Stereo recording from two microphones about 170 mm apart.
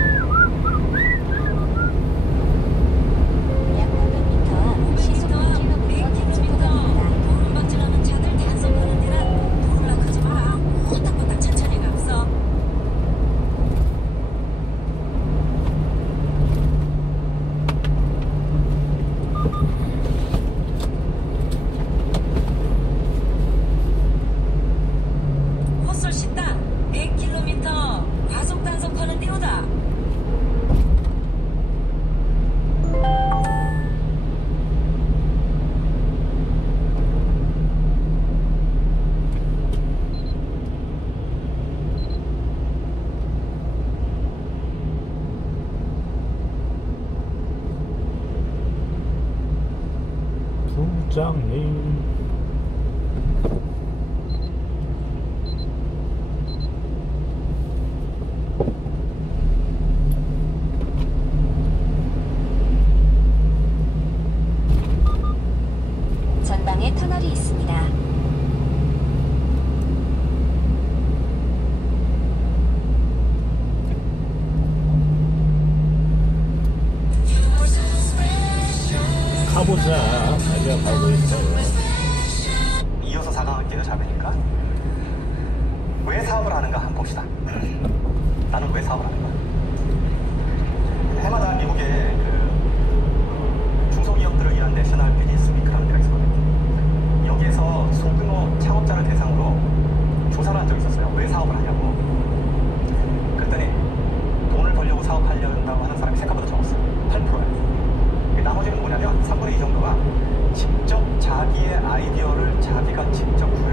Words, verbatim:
부장님 전방에 터널이 있습니다. 가보자. 달려가고 있어요. 이어서 사 강을 뛰는 자매니까 왜 사업을 하는가 한번 봅시다. 나는 왜 사업을 하는가. 해마다 미국에 그 중소기업들을 위한 내셔널 비즈니스 위크라는 데가 있었거든요. 여기에서 소규모 창업자를 대상으로 조사를 한 적이 있었어요. 왜 사업을 하냐고. 그랬더니 돈을 벌려고 사업하려고 하는 사람이 생각보다 적었어요. 팔 퍼센트예요. 나머지는 뭐냐면 삼분의 이 정도가 직접 자기의 아이디어를 자기가 직접 구해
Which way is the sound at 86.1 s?
30° left (ahead or behind).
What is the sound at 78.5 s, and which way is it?
Music, 30° left (ahead or behind).